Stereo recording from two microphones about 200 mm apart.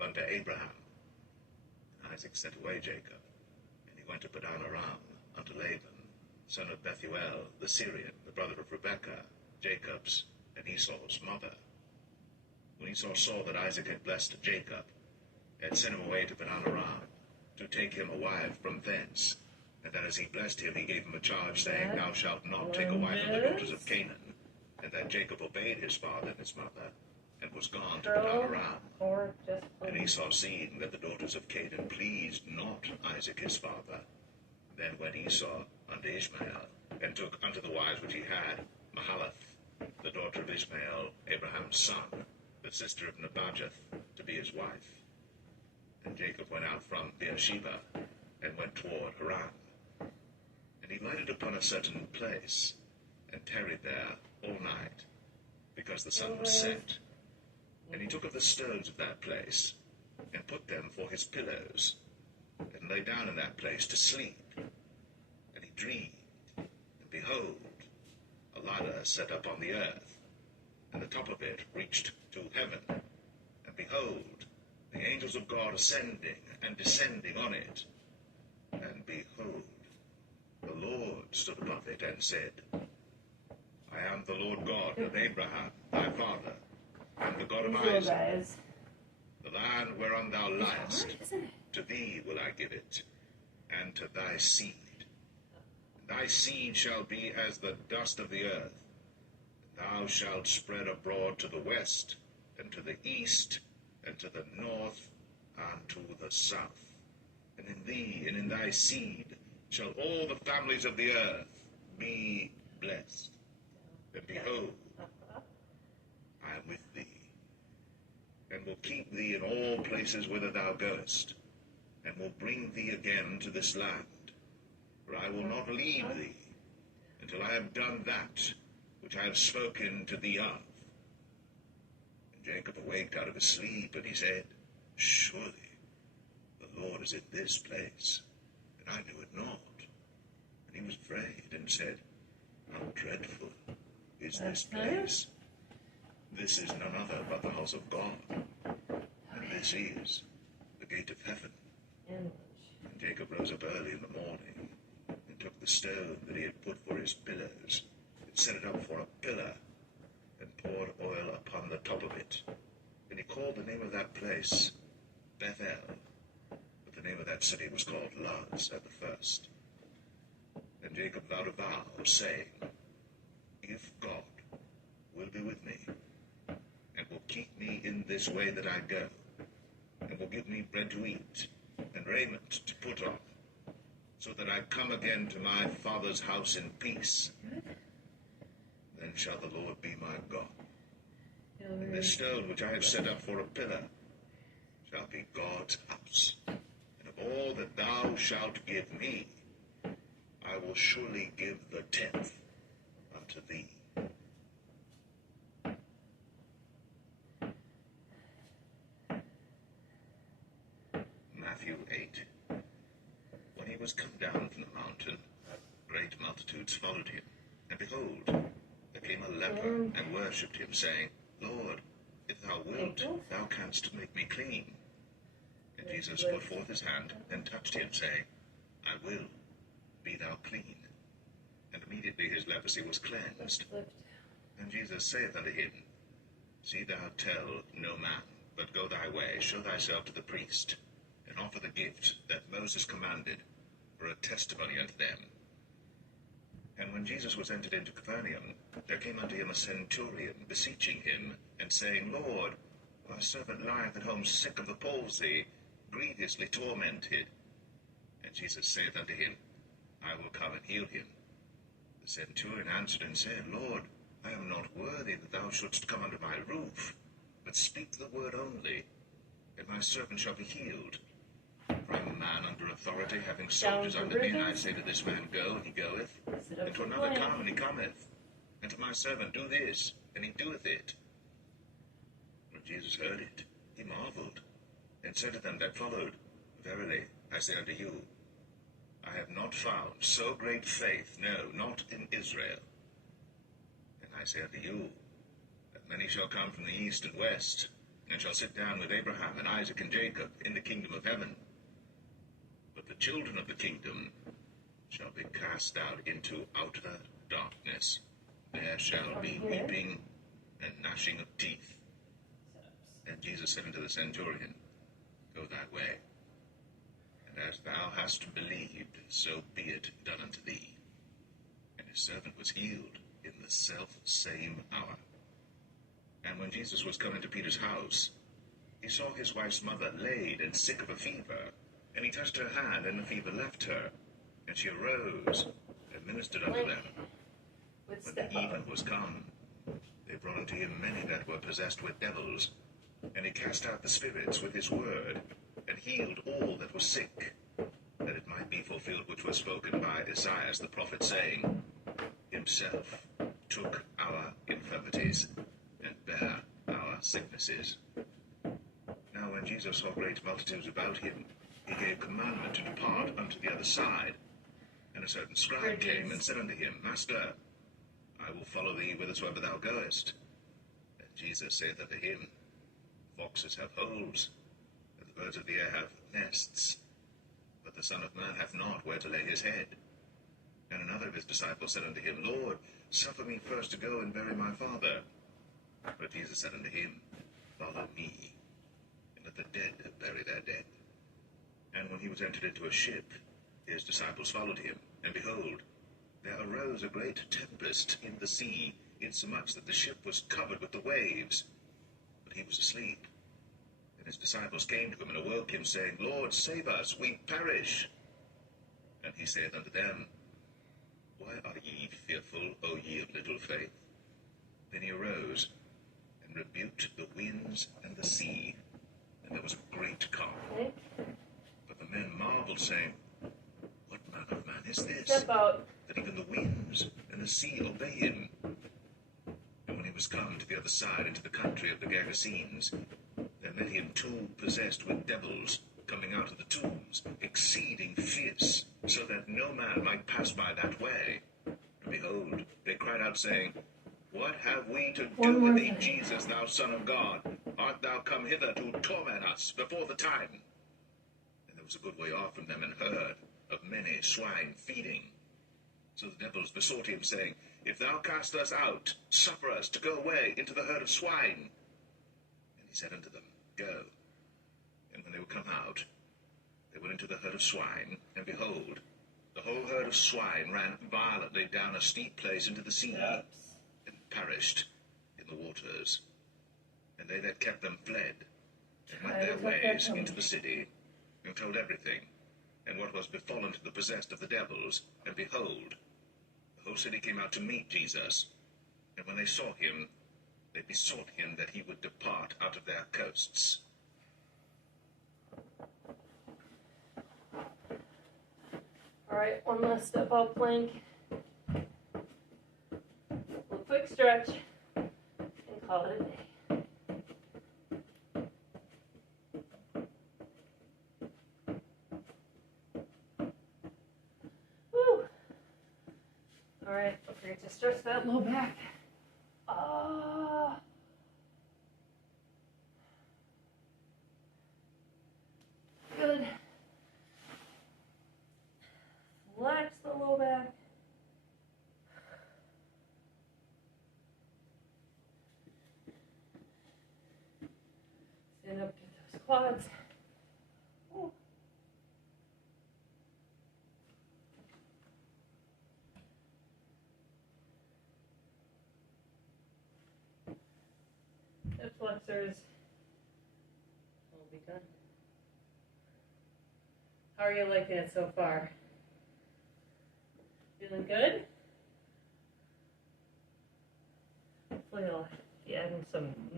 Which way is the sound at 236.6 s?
50° left (ahead or behind).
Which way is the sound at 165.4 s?
50° left (ahead or behind).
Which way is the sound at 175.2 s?
50° left (ahead or behind).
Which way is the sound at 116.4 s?
50° left (ahead or behind).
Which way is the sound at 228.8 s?
50° left (ahead or behind).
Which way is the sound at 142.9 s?
50° left (ahead or behind).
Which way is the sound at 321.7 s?
50° left (ahead or behind).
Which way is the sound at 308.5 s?
50° left (ahead or behind).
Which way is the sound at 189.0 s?
50° left (ahead or behind).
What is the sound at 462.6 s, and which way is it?
A man's voice, 50° left (ahead or behind).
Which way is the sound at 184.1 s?
50° left (ahead or behind).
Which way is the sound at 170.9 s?
50° left (ahead or behind).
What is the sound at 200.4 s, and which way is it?
Speech, 50° left (ahead or behind).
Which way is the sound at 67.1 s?
50° left (ahead or behind).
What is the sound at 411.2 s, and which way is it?
A man's voice, 50° left (ahead or behind).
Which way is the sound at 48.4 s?
50° left (ahead or behind).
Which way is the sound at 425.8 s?
50° left (ahead or behind).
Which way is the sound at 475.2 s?
50° left (ahead or behind).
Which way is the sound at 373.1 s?
50° left (ahead or behind).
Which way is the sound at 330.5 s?
50° left (ahead or behind).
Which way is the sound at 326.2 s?
50° left (ahead or behind).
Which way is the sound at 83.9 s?
50° left (ahead or behind).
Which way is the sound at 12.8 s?
50° left (ahead or behind).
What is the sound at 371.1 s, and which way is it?
Speech, 50° left (ahead or behind).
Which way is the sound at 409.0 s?
50° left (ahead or behind).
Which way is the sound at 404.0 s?
50° left (ahead or behind).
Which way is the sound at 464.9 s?
50° left (ahead or behind).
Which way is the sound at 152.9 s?
50° left (ahead or behind).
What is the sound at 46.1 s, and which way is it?
Speech, 50° left (ahead or behind).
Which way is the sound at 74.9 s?
50° left (ahead or behind).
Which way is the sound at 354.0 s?
50° left (ahead or behind).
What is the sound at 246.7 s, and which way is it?
A man's voice, 50° left (ahead or behind).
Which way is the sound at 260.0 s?
50° left (ahead or behind).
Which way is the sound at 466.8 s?
50° left (ahead or behind).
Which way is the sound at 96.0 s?
50° left (ahead or behind).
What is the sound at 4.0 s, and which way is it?
A man's voice, 50° left (ahead or behind).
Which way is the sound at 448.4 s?
50° left (ahead or behind).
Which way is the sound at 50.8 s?
50° left (ahead or behind).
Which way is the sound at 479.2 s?
50° left (ahead or behind).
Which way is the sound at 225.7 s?
50° left (ahead or behind).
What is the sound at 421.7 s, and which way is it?
Speech, 50° left (ahead or behind).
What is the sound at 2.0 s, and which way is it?
Speech, 50° left (ahead or behind).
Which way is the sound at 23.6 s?
50° left (ahead or behind).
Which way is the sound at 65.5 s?
50° left (ahead or behind).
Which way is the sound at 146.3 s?
50° left (ahead or behind).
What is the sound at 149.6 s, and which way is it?
A man's voice, 50° left (ahead or behind).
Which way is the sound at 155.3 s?
50° left (ahead or behind).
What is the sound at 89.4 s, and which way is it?
A man's voice, 50° left (ahead or behind).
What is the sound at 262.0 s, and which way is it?
Speech, 50° left (ahead or behind).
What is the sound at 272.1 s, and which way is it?
Speech, 50° left (ahead or behind).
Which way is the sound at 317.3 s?
50° left (ahead or behind).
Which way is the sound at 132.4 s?
50° left (ahead or behind).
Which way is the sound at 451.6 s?
50° left (ahead or behind).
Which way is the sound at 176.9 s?
50° left (ahead or behind).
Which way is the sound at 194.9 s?
50° left (ahead or behind).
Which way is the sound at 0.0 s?
50° left (ahead or behind).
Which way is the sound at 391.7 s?
50° left (ahead or behind).